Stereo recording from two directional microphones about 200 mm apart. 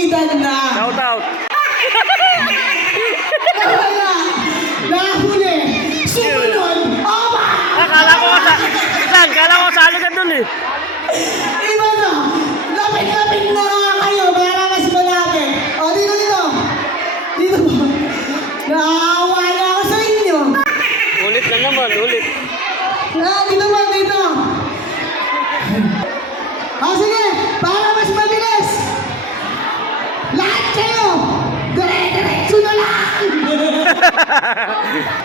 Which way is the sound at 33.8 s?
15° left (ahead or behind).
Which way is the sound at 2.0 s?
10° left (ahead or behind).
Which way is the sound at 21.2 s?
15° left (ahead or behind).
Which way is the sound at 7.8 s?
15° left (ahead or behind).